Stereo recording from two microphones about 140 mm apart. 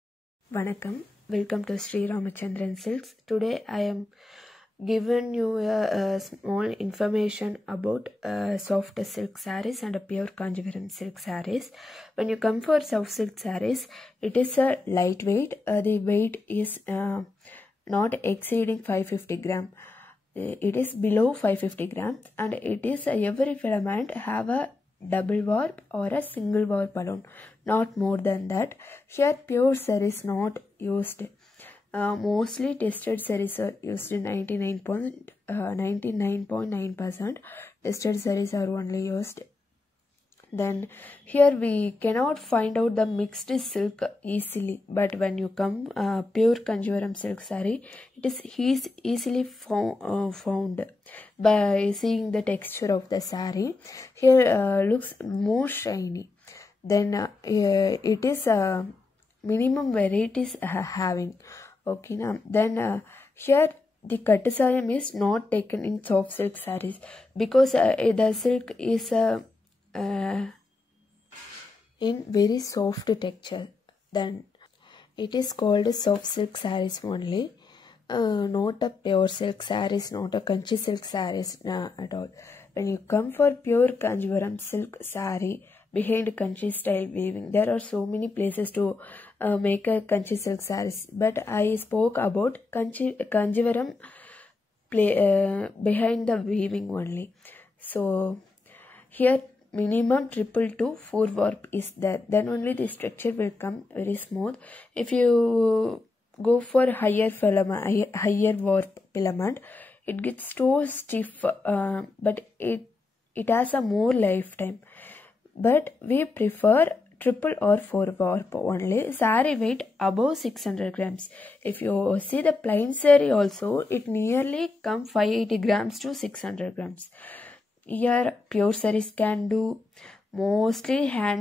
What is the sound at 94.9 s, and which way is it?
Speech, 10° left (ahead or behind).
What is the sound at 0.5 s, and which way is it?
Speech, 20° left (ahead or behind).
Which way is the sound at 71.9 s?
30° left (ahead or behind).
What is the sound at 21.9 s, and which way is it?
Speech, 15° left (ahead or behind).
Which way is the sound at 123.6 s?
15° left (ahead or behind).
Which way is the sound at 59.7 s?
5° left (ahead or behind).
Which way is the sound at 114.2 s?
15° left (ahead or behind).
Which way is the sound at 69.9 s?
5° left (ahead or behind).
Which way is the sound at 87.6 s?
10° left (ahead or behind).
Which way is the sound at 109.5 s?
15° left (ahead or behind).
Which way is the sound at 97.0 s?
15° left (ahead or behind).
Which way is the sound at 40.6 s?
15° left (ahead or behind).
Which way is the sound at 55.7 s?
20° left (ahead or behind).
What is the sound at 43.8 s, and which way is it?
Speech, 10° left (ahead or behind).